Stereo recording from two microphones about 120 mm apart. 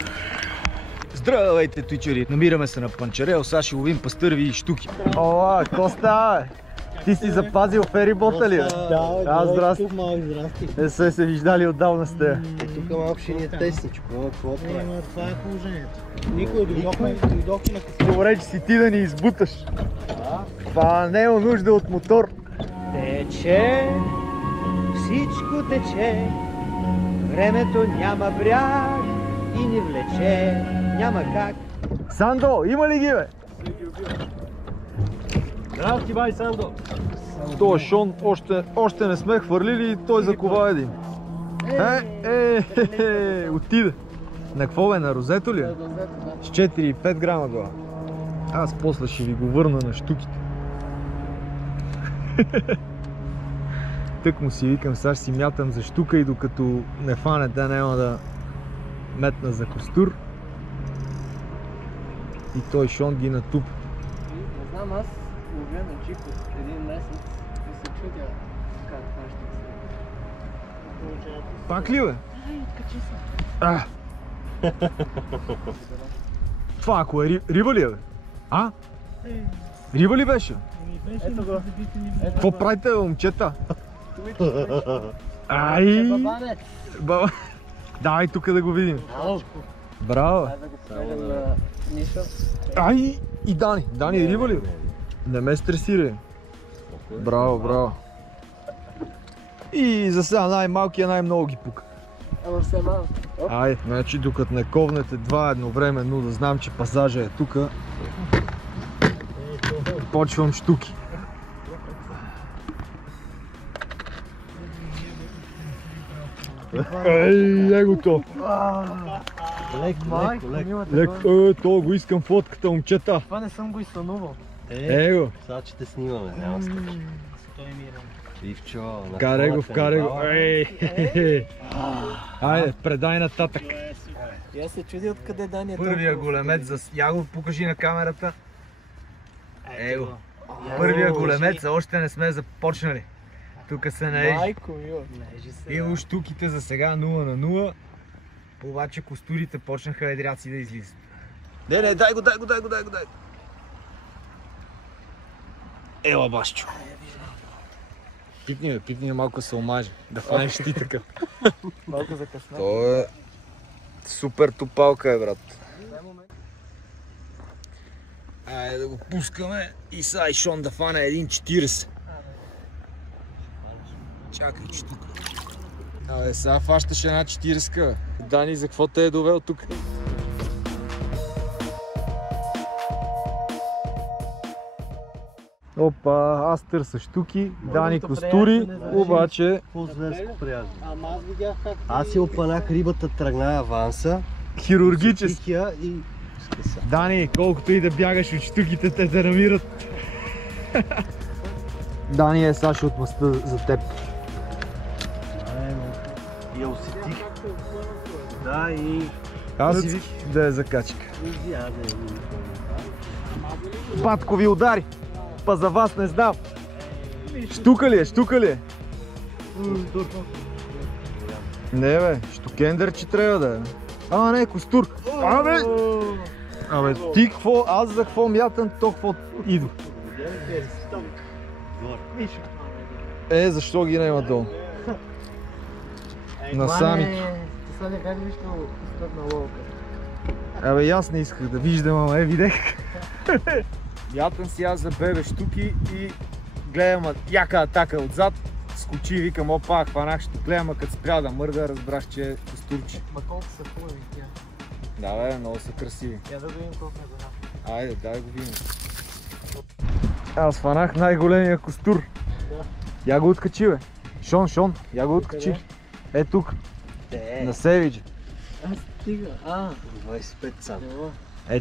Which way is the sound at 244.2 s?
Centre (ahead or behind).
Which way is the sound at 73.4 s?
25° left (ahead or behind).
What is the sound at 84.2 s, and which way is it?
Speech, centre (ahead or behind).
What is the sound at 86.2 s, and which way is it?
Speech, centre (ahead or behind).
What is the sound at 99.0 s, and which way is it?
Music, 5° left (ahead or behind).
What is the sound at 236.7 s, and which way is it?
Speech, 25° left (ahead or behind).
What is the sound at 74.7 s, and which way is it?
Speech, 5° left (ahead or behind).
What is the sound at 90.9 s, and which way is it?
Speech, 5° left (ahead or behind).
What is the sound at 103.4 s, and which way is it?
Speech, 20° left (ahead or behind).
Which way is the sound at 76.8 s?
20° left (ahead or behind).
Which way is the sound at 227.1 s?
30° left (ahead or behind).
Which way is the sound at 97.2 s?
10° left (ahead or behind).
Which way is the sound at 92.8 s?
20° left (ahead or behind).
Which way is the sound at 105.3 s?
20° left (ahead or behind).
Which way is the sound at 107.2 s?
10° left (ahead or behind).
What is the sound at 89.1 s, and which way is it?
Speech, 5° left (ahead or behind).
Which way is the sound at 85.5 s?
20° left (ahead or behind).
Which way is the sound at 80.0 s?
15° left (ahead or behind).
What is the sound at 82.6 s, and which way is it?
Speech, 20° left (ahead or behind).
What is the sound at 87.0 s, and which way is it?
Speech, 20° left (ahead or behind).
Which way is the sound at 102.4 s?
Centre (ahead or behind).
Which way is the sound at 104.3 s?
5° left (ahead or behind).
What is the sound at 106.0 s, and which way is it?
Speech, centre (ahead or behind).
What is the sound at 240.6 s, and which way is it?
Speech, 25° left (ahead or behind).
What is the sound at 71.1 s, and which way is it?
Speech, 10° left (ahead or behind).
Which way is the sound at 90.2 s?
20° left (ahead or behind).